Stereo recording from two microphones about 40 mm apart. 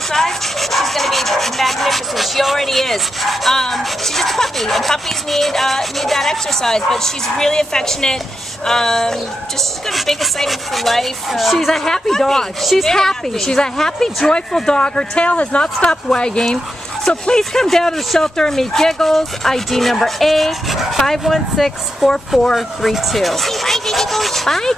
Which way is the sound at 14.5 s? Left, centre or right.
Centre.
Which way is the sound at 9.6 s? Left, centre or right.
Centre.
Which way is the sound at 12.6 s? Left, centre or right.
Centre.